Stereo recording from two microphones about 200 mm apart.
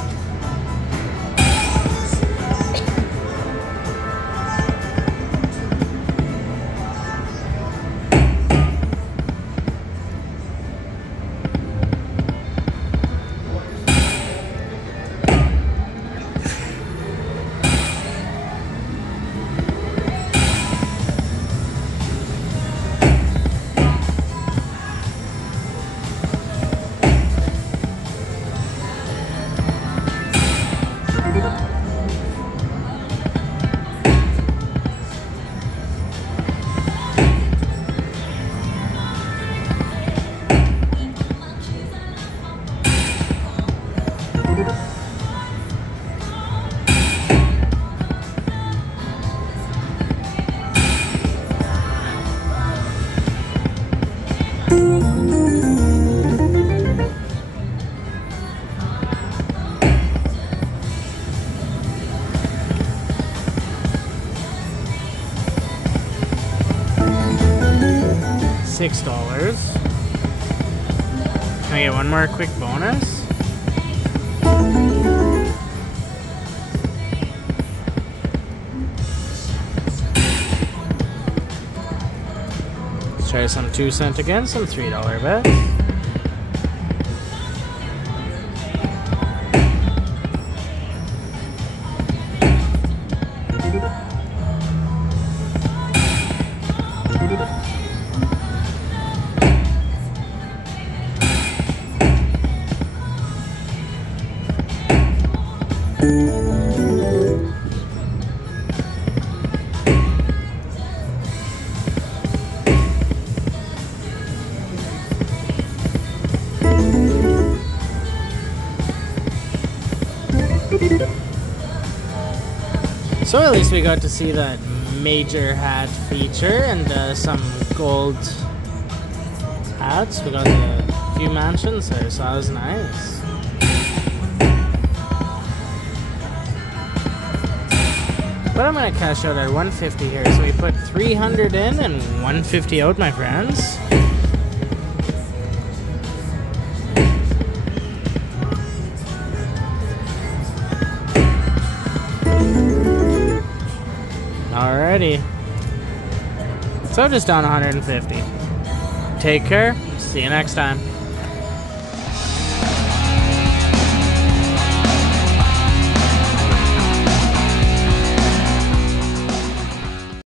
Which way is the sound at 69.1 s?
10° right (ahead or behind).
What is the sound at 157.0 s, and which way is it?
Speech, 30° right (ahead or behind).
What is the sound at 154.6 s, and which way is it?
Music, 25° right (ahead or behind).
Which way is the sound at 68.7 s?
25° right (ahead or behind).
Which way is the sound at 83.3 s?
25° right (ahead or behind).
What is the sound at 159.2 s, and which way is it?
Speech, centre (ahead or behind).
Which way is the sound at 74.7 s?
5° left (ahead or behind).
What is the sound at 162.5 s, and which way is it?
Music, centre (ahead or behind).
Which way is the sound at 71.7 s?
5° left (ahead or behind).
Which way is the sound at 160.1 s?
5° right (ahead or behind).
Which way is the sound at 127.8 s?
20° right (ahead or behind).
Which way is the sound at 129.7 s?
30° right (ahead or behind).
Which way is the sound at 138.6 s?
15° right (ahead or behind).